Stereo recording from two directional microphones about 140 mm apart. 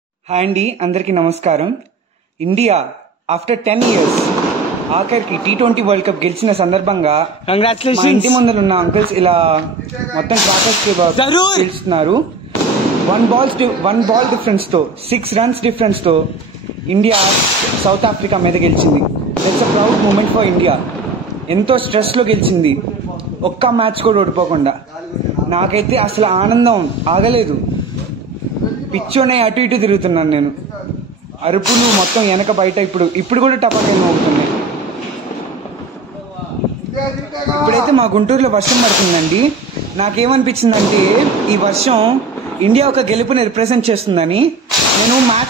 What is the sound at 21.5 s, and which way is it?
A woman's voice, 40° right (ahead or behind).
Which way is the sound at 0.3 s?
50° right (ahead or behind).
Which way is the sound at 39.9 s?
45° right (ahead or behind).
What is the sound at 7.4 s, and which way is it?
Speech, 40° left (ahead or behind).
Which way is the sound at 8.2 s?
40° right (ahead or behind).